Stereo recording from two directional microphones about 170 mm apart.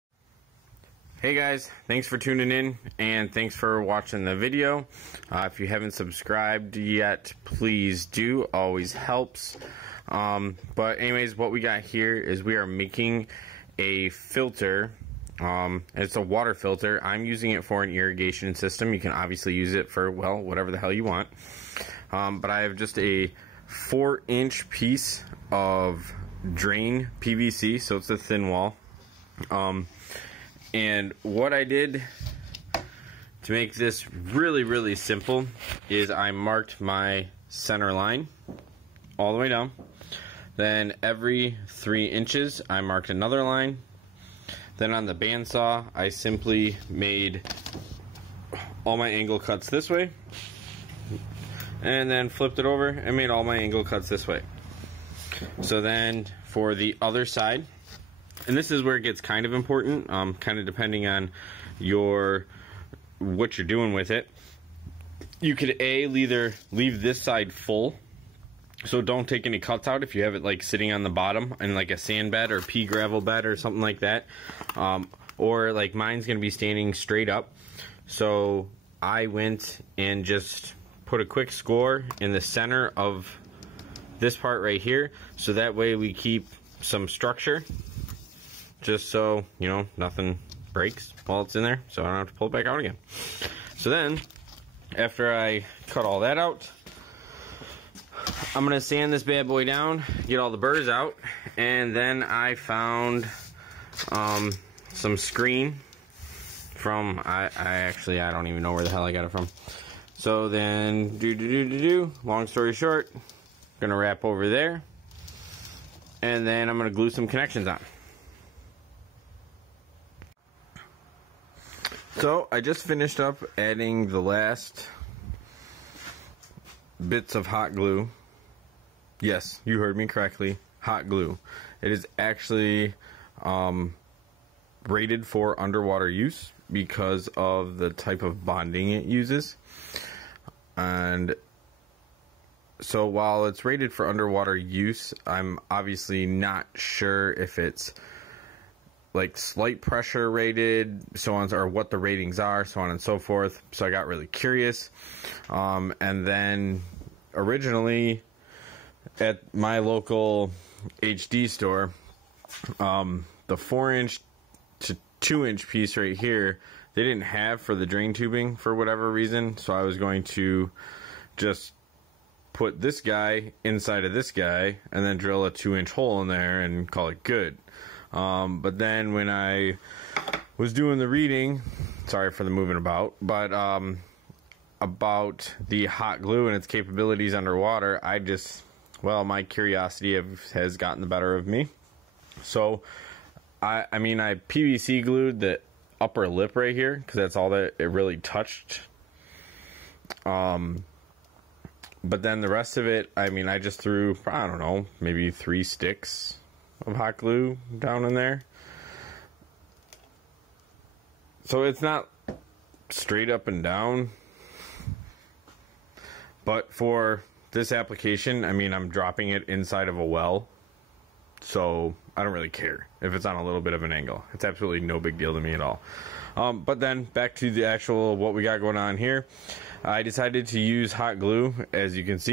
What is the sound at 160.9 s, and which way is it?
Speech, 25° right (ahead or behind).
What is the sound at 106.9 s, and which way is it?
Speech, centre (ahead or behind).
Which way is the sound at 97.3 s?
15° right (ahead or behind).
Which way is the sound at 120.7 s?
15° right (ahead or behind).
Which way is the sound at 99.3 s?
30° right (ahead or behind).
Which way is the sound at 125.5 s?
20° right (ahead or behind).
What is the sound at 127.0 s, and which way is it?
Speech, 20° right (ahead or behind).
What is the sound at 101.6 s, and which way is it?
Speech, 5° left (ahead or behind).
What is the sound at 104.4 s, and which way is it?
Speech, 5° left (ahead or behind).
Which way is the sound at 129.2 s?
20° right (ahead or behind).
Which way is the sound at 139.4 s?
15° right (ahead or behind).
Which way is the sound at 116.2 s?
15° right (ahead or behind).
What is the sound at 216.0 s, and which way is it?
Speech, 20° right (ahead or behind).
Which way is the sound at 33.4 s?
15° right (ahead or behind).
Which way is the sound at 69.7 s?
5° right (ahead or behind).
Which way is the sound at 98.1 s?
20° right (ahead or behind).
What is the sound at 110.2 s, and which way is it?
Speech, 20° right (ahead or behind).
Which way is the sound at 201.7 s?
15° right (ahead or behind).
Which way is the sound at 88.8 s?
15° right (ahead or behind).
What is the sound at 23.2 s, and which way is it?
Speech, 20° right (ahead or behind).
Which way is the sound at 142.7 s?
20° right (ahead or behind).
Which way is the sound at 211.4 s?
15° right (ahead or behind).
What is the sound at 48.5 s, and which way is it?
Speech, 15° right (ahead or behind).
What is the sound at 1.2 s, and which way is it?
Speech, 20° right (ahead or behind).